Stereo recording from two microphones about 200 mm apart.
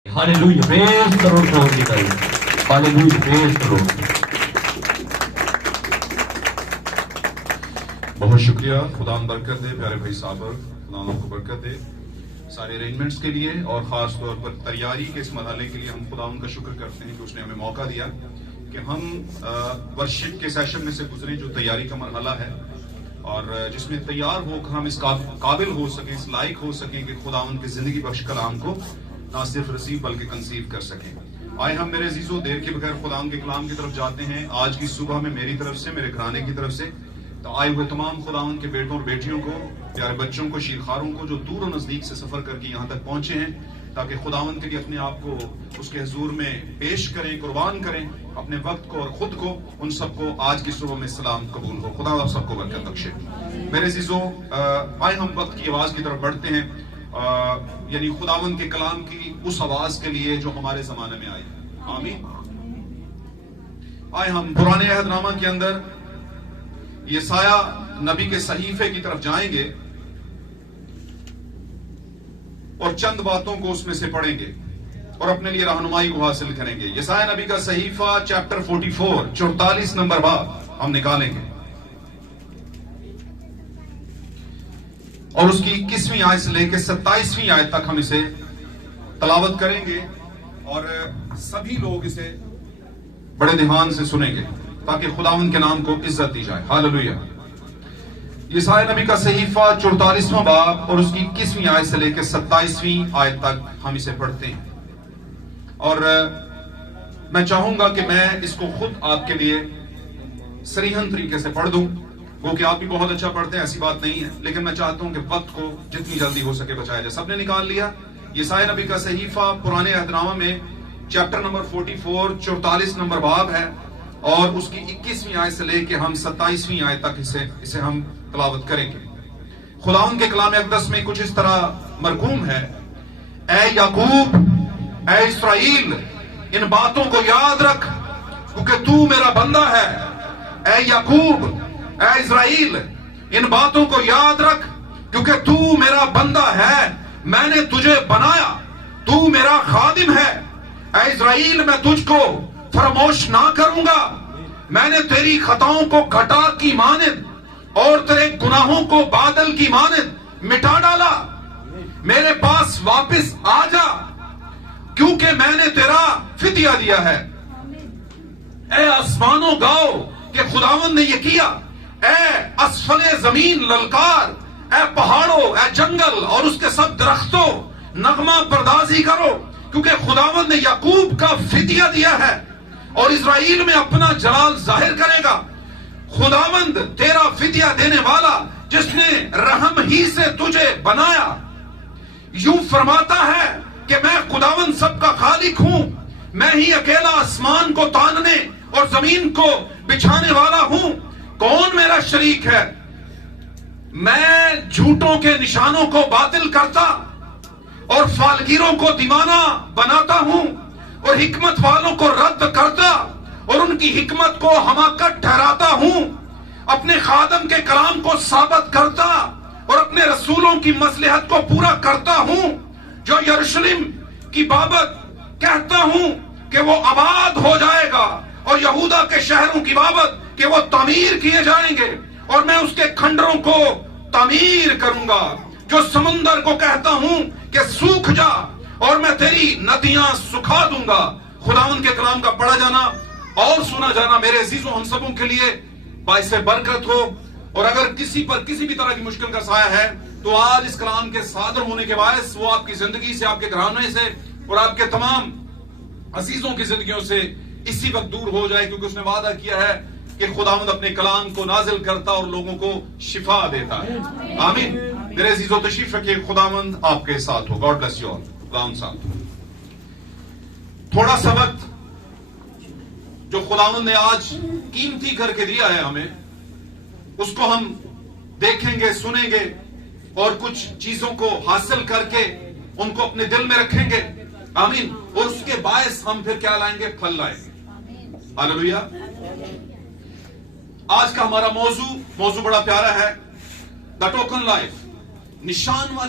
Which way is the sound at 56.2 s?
15° right (ahead or behind).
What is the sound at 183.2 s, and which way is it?
A man's voice, 20° right (ahead or behind).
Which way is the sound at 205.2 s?
20° right (ahead or behind).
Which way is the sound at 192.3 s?
20° right (ahead or behind).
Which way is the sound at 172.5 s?
20° right (ahead or behind).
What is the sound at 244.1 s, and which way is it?
A man's voice, 20° right (ahead or behind).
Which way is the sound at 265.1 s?
20° right (ahead or behind).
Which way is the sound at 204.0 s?
20° right (ahead or behind).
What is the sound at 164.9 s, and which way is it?
Speech, 20° right (ahead or behind).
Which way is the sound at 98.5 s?
15° right (ahead or behind).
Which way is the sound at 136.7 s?
20° right (ahead or behind).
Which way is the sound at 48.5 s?
20° right (ahead or behind).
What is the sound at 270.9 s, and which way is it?
A man's voice, 20° right (ahead or behind).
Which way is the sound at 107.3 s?
15° right (ahead or behind).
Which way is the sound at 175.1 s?
20° right (ahead or behind).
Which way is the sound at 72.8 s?
15° right (ahead or behind).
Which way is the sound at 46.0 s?
20° right (ahead or behind).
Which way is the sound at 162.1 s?
20° right (ahead or behind).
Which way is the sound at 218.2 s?
15° right (ahead or behind).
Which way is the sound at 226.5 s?
20° right (ahead or behind).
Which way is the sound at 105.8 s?
15° right (ahead or behind).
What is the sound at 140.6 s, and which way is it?
A man's voice, 20° right (ahead or behind).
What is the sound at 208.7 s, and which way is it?
A man's voice, 20° right (ahead or behind).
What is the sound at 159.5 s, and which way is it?
Speech, 20° right (ahead or behind).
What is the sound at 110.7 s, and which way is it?
Speech, 20° right (ahead or behind).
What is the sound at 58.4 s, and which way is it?
A man's voice, 20° right (ahead or behind).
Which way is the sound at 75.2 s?
15° right (ahead or behind).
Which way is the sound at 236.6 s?
20° right (ahead or behind).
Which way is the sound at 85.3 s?
20° right (ahead or behind).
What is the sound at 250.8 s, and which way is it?
A man's voice, 20° right (ahead or behind).